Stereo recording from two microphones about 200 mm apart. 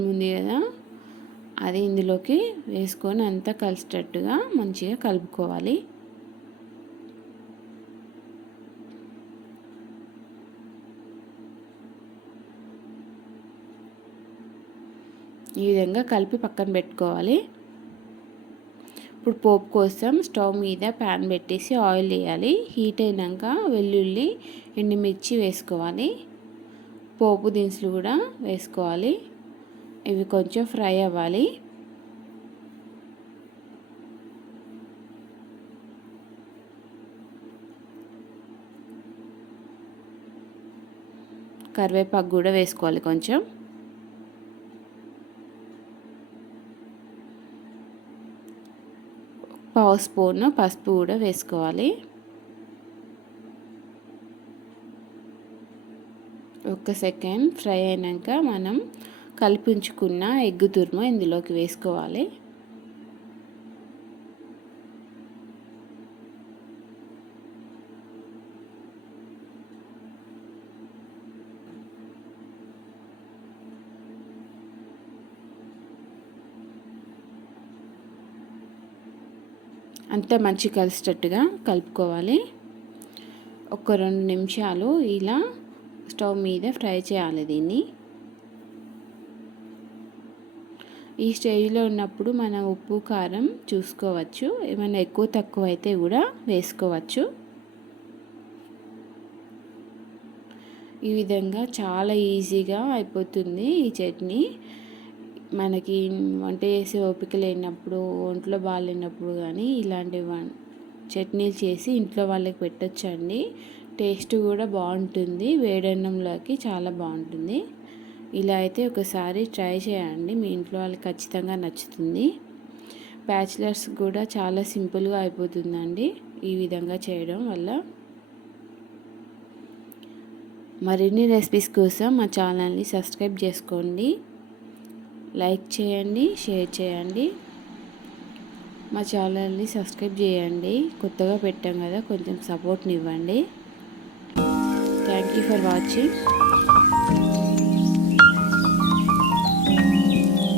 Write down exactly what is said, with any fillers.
ఉంది కదా, అది ఇందులోకి వేసుకొని అంతా కలిసేటట్టుగా మంచిగా కలుపుకోవాలి. ఈ విధంగా కలిపి పక్కన పెట్టుకోవాలి. ఇప్పుడు పోపు కోసం స్టవ్ మీద ప్యాన్ పెట్టేసి ఆయిల్ వేయాలి. హీట్ అయినాక వెల్లుల్లి, ఎండుమిర్చి వేసుకోవాలి. పోపు దినుసులు కూడా వేసుకోవాలి. ఇవి కొంచెం ఫ్రై అవ్వాలి. కరివేపాకు కూడా వేసుకోవాలి కొంచెం. పావు స్పూన్ పసుపు కూడా వేసుకోవాలి. ఒక సెకండ్ ఫ్రై అయినాక మనం కలిపించుకున్న ఎగ్ తురుము ఇందులోకి వేసుకోవాలి. అంతా మంచి కలిసేటట్టుగా కలుపుకోవాలి. ఒక రెండు నిమిషాలు ఇలా స్టవ్ మీద ఫ్రై చేయాలి దీన్ని. ఈ స్టేజ్లో ఉన్నప్పుడు మనం ఉప్పు కారం చూసుకోవచ్చు. ఏమైనా ఎక్కువ తక్కువ అయితే కూడా వేసుకోవచ్చు. ఈ విధంగా చాలా ఈజీగా అయిపోతుంది ఈ చట్నీ. మనకి వంట చేసే ఓపిక లేనప్పుడు, ఒంట్లో బాగాలేనప్పుడు కానీ ఇలాంటి చట్నీలు చేసి ఇంట్లో వాళ్ళకి పెట్టొచ్చండి. టేస్ట్ కూడా బాగుంటుంది. వేడన్నంలోకి చాలా బాగుంటుంది. ఇలా అయితే ఒకసారి ట్రై చేయండి. మీ ఇంట్లో వాళ్ళకి ఖచ్చితంగా నచ్చుతుంది. బ్యాచిలర్స్ కూడా చాలా సింపుల్గా అయిపోతుందండి ఈ విధంగా చేయడం వల్ల. మరిన్ని రెసిపీస్ కోసం మా ఛానల్ని సబ్స్క్రైబ్ చేసుకోండి. లైక్ చేయండి, షేర్ చేయండి. మా ఛానల్ని సబ్స్క్రైబ్ చేయండి. కొత్తగా పెట్టాం కదా, కొంచెం సపోర్ట్ని ఇవ్వండి. Thank you for watching.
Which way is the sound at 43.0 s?
40° right (ahead or behind).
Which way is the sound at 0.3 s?
35° right (ahead or behind).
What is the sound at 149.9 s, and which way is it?
Music, 5° left (ahead or behind).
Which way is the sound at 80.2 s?
35° right (ahead or behind).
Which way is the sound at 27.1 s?
30° right (ahead or behind).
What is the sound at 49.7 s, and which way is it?
A woman's voice, 40° right (ahead or behind).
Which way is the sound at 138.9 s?
35° right (ahead or behind).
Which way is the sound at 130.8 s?
35° right (ahead or behind).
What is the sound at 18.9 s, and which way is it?
Speech, 35° right (ahead or behind).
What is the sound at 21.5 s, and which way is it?
A woman's voice, 35° right (ahead or behind).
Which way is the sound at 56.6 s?
35° right (ahead or behind).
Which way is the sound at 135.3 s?
40° right (ahead or behind).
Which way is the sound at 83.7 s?
35° right (ahead or behind).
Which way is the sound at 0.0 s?
25° right (ahead or behind).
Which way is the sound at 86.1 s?
35° right (ahead or behind).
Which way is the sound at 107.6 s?
30° right (ahead or behind).